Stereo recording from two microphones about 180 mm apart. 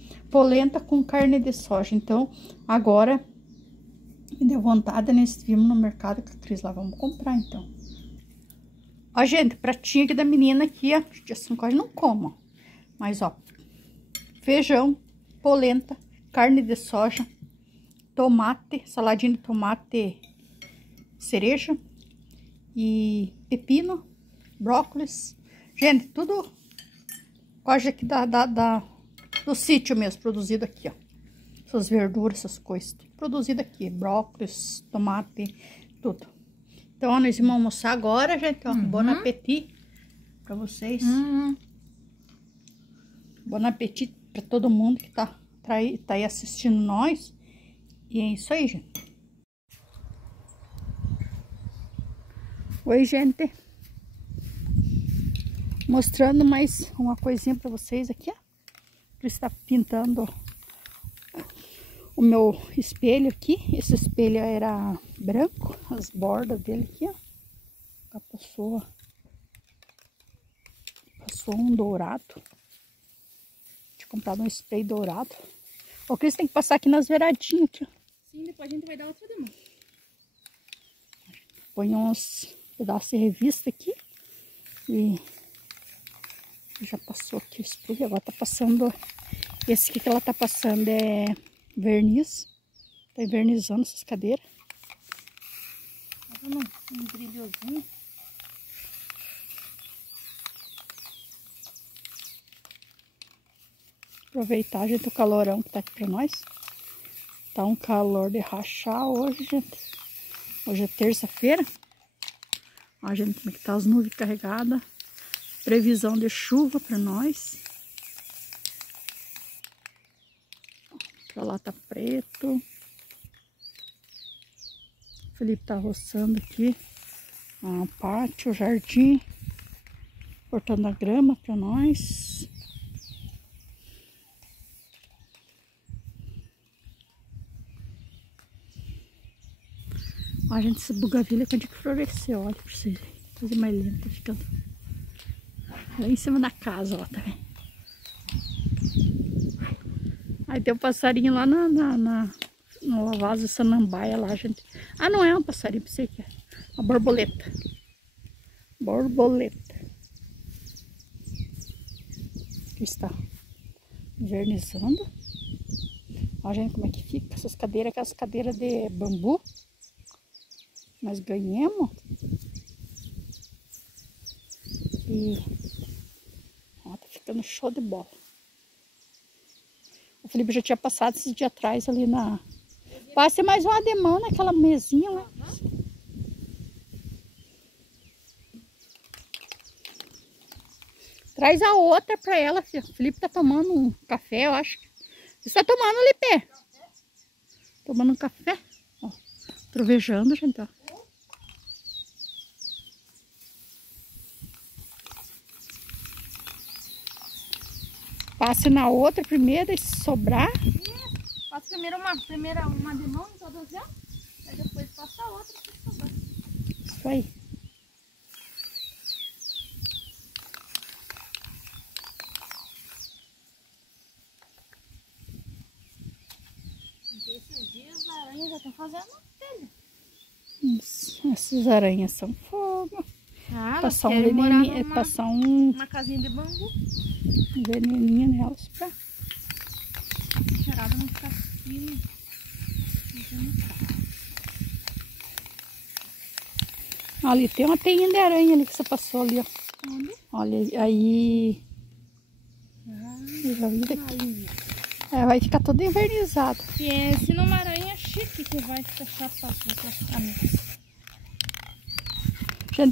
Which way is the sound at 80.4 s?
80° right.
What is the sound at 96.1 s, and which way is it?
Snake, 10° right (ahead or behind).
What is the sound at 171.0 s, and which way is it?
Speech, centre (ahead or behind).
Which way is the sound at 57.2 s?
5° right (ahead or behind).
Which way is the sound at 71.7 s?
5° right (ahead or behind).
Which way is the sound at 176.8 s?
Centre (ahead or behind).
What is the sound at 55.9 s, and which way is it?
Speech, 25° right (ahead or behind).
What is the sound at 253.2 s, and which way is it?
Snake, 15° right (ahead or behind).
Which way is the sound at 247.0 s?
10° right (ahead or behind).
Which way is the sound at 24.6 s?
Centre (ahead or behind).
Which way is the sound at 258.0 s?
15° right (ahead or behind).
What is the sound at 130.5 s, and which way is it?
Speech, 5° right (ahead or behind).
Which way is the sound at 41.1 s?
15° right (ahead or behind).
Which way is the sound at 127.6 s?
Centre (ahead or behind).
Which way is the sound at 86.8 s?
10° right (ahead or behind).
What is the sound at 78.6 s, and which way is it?
Speech, 65° right (ahead or behind).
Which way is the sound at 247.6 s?
5° right (ahead or behind).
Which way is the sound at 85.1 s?
70° right (ahead or behind).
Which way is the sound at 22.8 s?
Centre (ahead or behind).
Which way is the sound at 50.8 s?
Centre (ahead or behind).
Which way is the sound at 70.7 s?
80° right.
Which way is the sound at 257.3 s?
35° right (ahead or behind).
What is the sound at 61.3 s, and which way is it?
Speech, centre (ahead or behind).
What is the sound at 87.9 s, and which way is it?
Speech, 20° right (ahead or behind).